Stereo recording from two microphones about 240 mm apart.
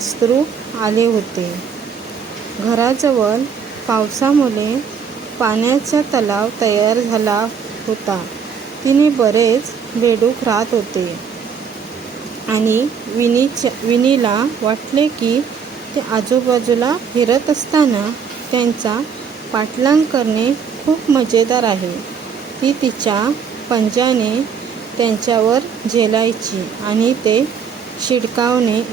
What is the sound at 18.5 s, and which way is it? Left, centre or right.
Speech, centre.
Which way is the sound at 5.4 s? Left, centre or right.
Centre.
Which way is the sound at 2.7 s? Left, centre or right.
Centre.